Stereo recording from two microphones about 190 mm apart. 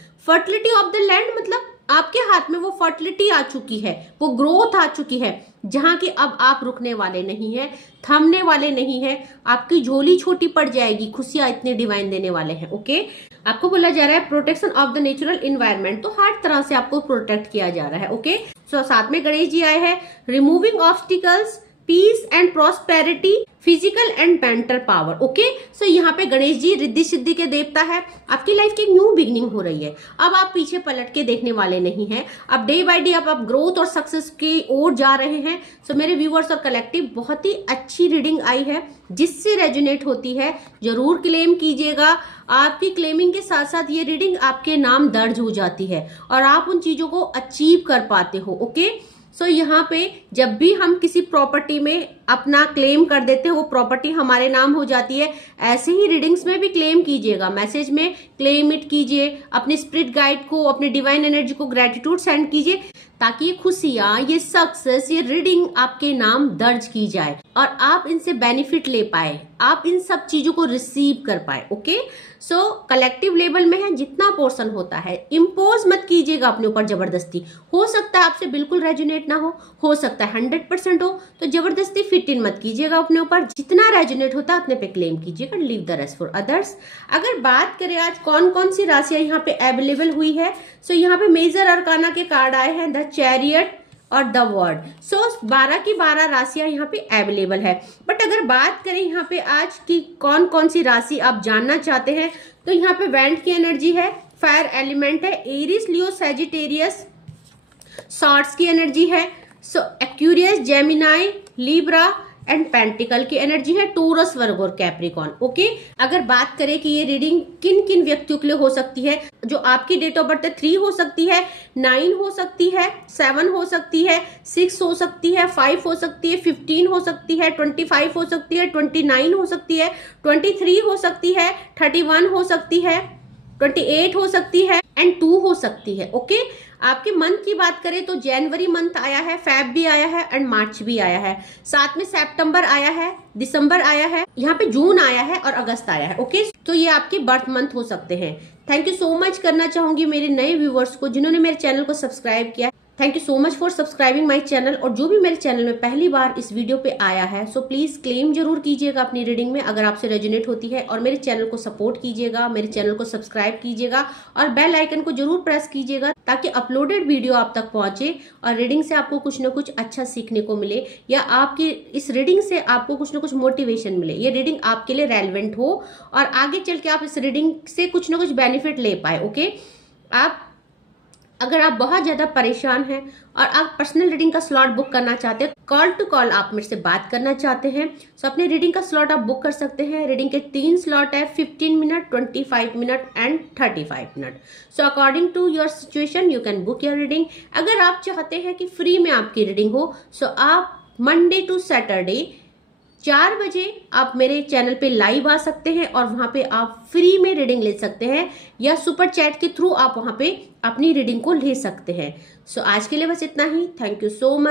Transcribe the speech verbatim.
Fertility of the land मतलब आपके हाथ में वो फर्टिलिटी आ चुकी है, वो ग्रोथ आ चुकी है, जहां कि अब आप रुकने वाले नहीं हैं, थमने वाले नहीं हैं, आपकी झोली छोटी पड़ जाएगी, खुशियां इतने डिवाइन देने वाले हैं। ओके, आपको बोला जा रहा है protection of the natural environment, तो हर तरह से आपको प्रोटेक्ट किया जा रहा है। ओके, सो साथ में गणेश जी आए हैं, removing obstacles, piece and prosperity, physical and mental power. Okay, सो यहाँ पे गणेश जी रिद्धि सिद्धि के देवता है, आपकी लाइफ की न्यू बिगनिंग हो रही है। अब आप पीछे पलट के देखने वाले नहीं हैं, अब डे बाय डे अब आप ग्रोथ और सक्सेस की ओर जा रहे हैं। सो मेरे व्यूअर्स और कलेक्टिव, बहुत ही अच्छी रीडिंग आई है, जिससे रेजोनेट होती है जरूर क्लेम कीजिएगा। आपकी क्लेमिंग के साथ साथ ये रीडिंग आपके नाम दर्ज हो जाती है और आप उन चीजों को अचीव कर पाते हो। ओके, सो so, यहाँ पे जब भी हम किसी प्रॉपर्टी में अपना क्लेम कर देते हैं, वो प्रॉपर्टी हमारे नाम हो जाती है। ऐसे ही रीडिंग्स में भी क्लेम कीजिएगा, मैसेज में क्लेम इट कीजिए, अपने स्पिरिट गाइड को, अपने डिवाइन एनर्जी को ग्रेटिट्यूड सेंड कीजिए, ताकि ये खुशियां, ये सक्सेस, ये रीडिंग आपके नाम दर्ज की जाए और आप इनसे बेनिफिट ले पाए, आप इन सब चीजों को रिसीव कर पाए। ओके, सो कलेक्टिव लेवल में है, जितना पोर्शन होता है इम्पोज मत कीजिएगा अपने ऊपर जबरदस्ती। हो सकता है आपसे बिल्कुल रेजोनेट ना हो, हो सकता है हंड्रेड परसेंट हो, तो जबरदस्ती फिट इन मत कीजिएगा अपने ऊपर। जितना रेजोनेट होता है उतने पे क्लेम कीजिएगा, leave the rest for others. अगर बात करें आज कौन कौन सी राशियां यहाँ पे अवेलेबल हुई है, सो यहाँ पे मेजर अरकाना के कार्ड आए हैं, द चैरियट और द वर्ड। सो बारह की बारह राशियां यहाँ पे अवेलेबल है। बट अगर बात करें यहाँ पे आज की कौन कौन सी राशि आप जानना चाहते हैं, तो यहाँ पे वेंट की एनर्जी है, फायर एलिमेंट है, एरिस, लियो, सैजिटेरियस, सॉर्ड्स की एनर्जी है, सो Aquarius, Gemini, Libra and pentacle की एनर्जी है, टोरस, वर्गो और कैप्रिकॉन। ओके, अगर बात करें कि ये रीडिंग किन किन व्यक्तियों के लिए हो सकती है, जो आपकी डेट ऑफ बर्थ है, थ्री हो सकती है, नाइन हो सकती है, सेवन हो सकती है, सिक्स हो सकती है, फाइव हो सकती है, फिफ्टीन हो सकती है, ट्वेंटी फाइव हो सकती है, ट्वेंटी नाइन हो सकती है, ट्वेंटी थ्री हो सकती है, थर्टी वन हो सकती है, ट्वेंटी एट हो सकती है एंड टू हो सकती है। ओके, आपके मंथ की बात करें तो जनवरी मंथ आया है, फेब भी आया है एंड मार्च भी आया है, साथ में सितंबर आया है, दिसंबर आया है, यहाँ पे जून आया है और अगस्त आया है। ओके, तो ये आपके बर्थ मंथ हो सकते हैं। थैंक यू सो मच करना चाहूंगी मेरे नए व्यूवर्स को जिन्होंने मेरे चैनल को सब्सक्राइब किया। Thank you so much for subscribing my channel. और जो भी मेरे चैनल में पहली बार इस वीडियो पे आया है, सो प्लीज क्लेम जरूर कीजिएगा अपनी रीडिंग में अगर आपसे रेजोनेट होती है, और मेरे चैनल को सपोर्ट कीजिएगा, मेरे चैनल को सब्सक्राइब कीजिएगा और बेल आइकन को जरूर प्रेस कीजिएगा, ताकि अपलोडेड वीडियो आप तक पहुंचे और रीडिंग से आपको कुछ ना कुछ अच्छा सीखने को मिले, या आपकी इस रीडिंग से आपको कुछ ना कुछ मोटिवेशन मिले, ये रीडिंग आपके लिए रेलेवेंट हो और आगे चल के आप इस रीडिंग से कुछ ना कुछ बेनिफिट ले पाए। ओके, आप अगर आप बहुत ज्यादा परेशान हैं और आप पर्सनल रीडिंग का स्लॉट बुक करना चाहते हैं, कॉल टू कॉल आप मेरे से बात करना चाहते हैं, तो अपने रीडिंग का स्लॉट आप बुक कर सकते हैं। रीडिंग के तीन स्लॉट है, fifteen minute, twenty five minute and thirty five minute. So according to your situation you can book your reading. अगर आप चाहते हैं कि फ्री में आपकी रीडिंग हो, सो आप मंडे टू सैटरडे चार बजे आप मेरे चैनल पे लाइव आ सकते हैं और वहां पे आप फ्री में रीडिंग ले सकते हैं, या सुपर चैट के थ्रू आप वहां पे अपनी रीडिंग को ले सकते हैं। सो so, आज के लिए बस इतना ही। Thank you so much.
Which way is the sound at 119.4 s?
20° left (ahead or behind).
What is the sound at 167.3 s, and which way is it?
A woman's voice, 20° left (ahead or behind).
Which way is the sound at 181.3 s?
20° left (ahead or behind).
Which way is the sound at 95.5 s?
20° left (ahead or behind).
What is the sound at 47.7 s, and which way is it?
A woman's voice, 20° left (ahead or behind).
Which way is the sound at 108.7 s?
15° left (ahead or behind).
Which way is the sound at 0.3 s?
15° left (ahead or behind).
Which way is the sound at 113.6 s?
20° left (ahead or behind).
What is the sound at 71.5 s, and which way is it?
A woman's voice, 15° left (ahead or behind).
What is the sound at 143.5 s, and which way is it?
A woman's voice, 20° left (ahead or behind).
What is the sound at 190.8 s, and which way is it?
A woman's voice, 20° left (ahead or behind).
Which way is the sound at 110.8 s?
20° left (ahead or behind).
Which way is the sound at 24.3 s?
20° left (ahead or behind).